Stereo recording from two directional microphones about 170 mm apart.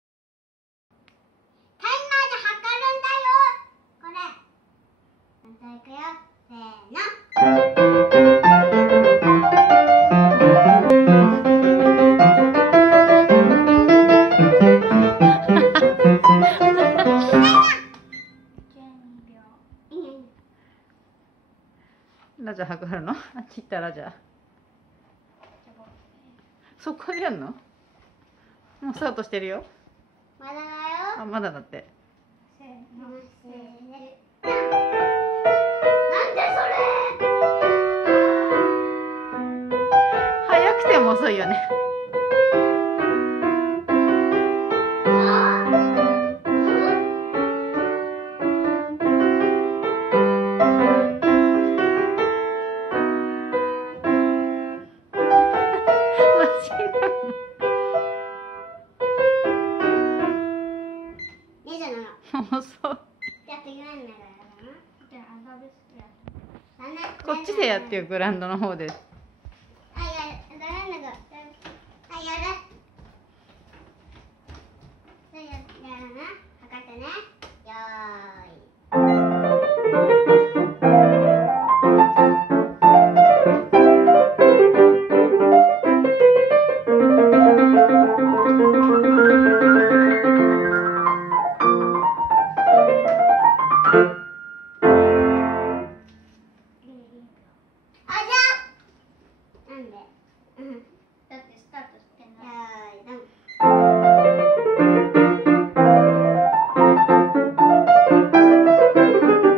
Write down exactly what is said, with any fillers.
タイマーで測るんだよ。これ。またいくよ。せーの。ラジャ測るの？あっち行ったラジャ。そこでやんの？もうスタートしてるよ。まだだよ。あ、まだだって。せーの、せーの。なんでそれ？早くても遅いよね。こっちでやってよ、グラウンドの方で。あ、やる。あ、やる。やるな。測ってね。よーい。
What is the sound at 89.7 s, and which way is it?
Keyboard, 20° right (ahead or behind).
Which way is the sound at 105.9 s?
20° right (ahead or behind).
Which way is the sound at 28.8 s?
5° right (ahead or behind).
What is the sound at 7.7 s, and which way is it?
Music, 10° right (ahead or behind).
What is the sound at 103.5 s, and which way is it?
Music, 25° right (ahead or behind).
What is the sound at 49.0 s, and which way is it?
Music, 20° right (ahead or behind).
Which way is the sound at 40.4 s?
Centre (ahead or behind).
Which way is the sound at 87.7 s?
30° right (ahead or behind).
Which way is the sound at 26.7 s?
5° right (ahead or behind).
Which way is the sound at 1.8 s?
Centre (ahead or behind).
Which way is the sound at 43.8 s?
15° right (ahead or behind).